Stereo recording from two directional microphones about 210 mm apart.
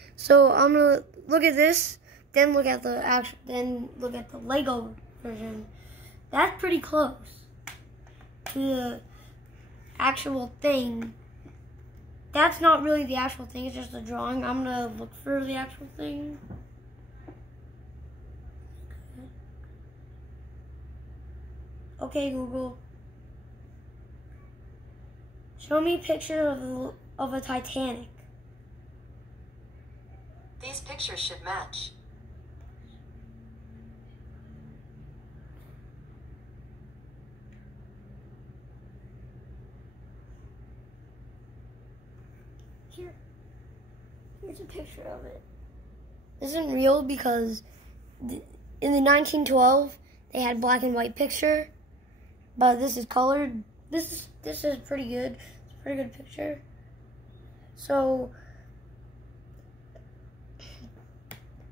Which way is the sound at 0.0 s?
55° right (ahead or behind).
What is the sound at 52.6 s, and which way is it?
A woman's voice, 25° right (ahead or behind).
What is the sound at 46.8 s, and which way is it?
A woman's voice, 30° right (ahead or behind).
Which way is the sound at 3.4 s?
20° right (ahead or behind).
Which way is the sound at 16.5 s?
30° right (ahead or behind).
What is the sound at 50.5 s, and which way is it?
A woman's voice, 40° right (ahead or behind).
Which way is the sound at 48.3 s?
25° right (ahead or behind).